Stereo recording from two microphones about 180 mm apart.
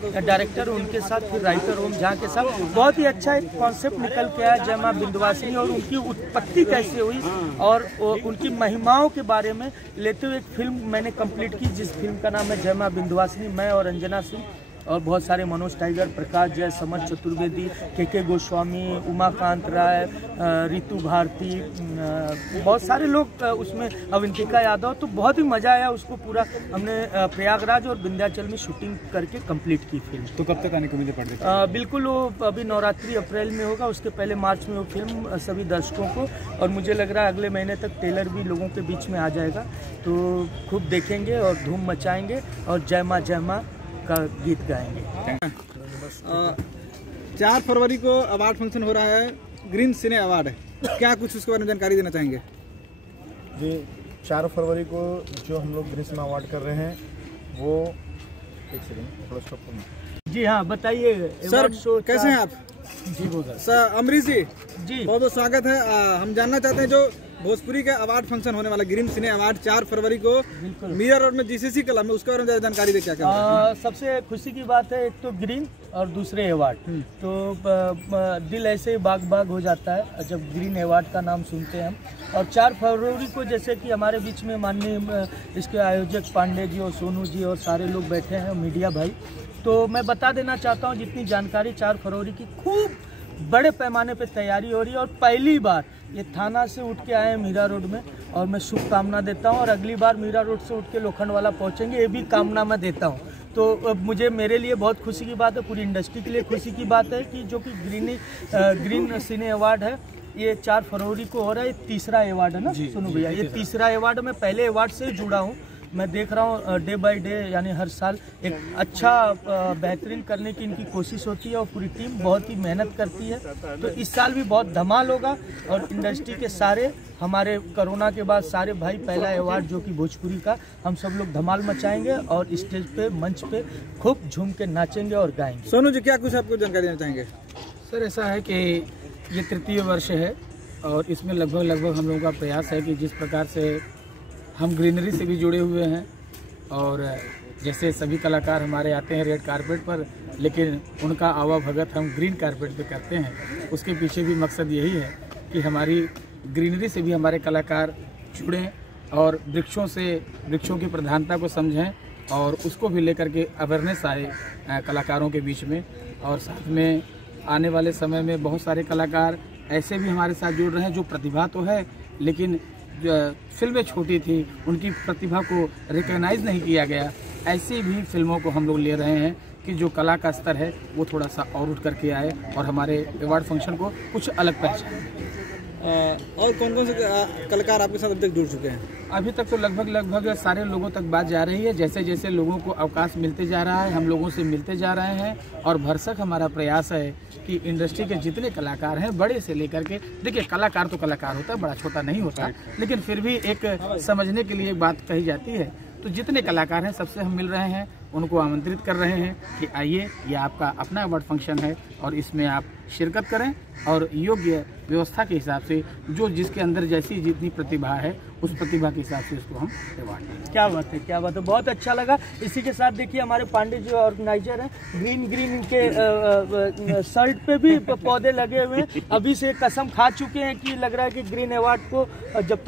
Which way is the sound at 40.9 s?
10° right (ahead or behind).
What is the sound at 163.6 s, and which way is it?
Speech, 10° right (ahead or behind).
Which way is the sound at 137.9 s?
5° right (ahead or behind).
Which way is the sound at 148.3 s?
15° right (ahead or behind).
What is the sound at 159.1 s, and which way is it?
Speech, 5° left (ahead or behind).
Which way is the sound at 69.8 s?
70° left (ahead or behind).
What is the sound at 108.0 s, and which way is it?
A man's voice, centre (ahead or behind).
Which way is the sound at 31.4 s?
10° right (ahead or behind).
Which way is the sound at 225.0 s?
25° left (ahead or behind).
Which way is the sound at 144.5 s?
10° right (ahead or behind).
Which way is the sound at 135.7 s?
60° left (ahead or behind).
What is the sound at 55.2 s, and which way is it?
Speech, 30° right (ahead or behind).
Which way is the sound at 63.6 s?
50° left (ahead or behind).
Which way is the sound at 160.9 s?
10° right (ahead or behind).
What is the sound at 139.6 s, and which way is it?
Speech, 10° right (ahead or behind).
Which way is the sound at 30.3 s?
55° right (ahead or behind).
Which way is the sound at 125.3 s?
5° left (ahead or behind).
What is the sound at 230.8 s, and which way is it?
Speech, 15° left (ahead or behind).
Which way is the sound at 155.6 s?
10° right (ahead or behind).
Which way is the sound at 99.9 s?
5° right (ahead or behind).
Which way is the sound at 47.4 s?
50° left (ahead or behind).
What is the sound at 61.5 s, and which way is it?
Speech, 50° left (ahead or behind).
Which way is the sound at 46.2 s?
65° left (ahead or behind).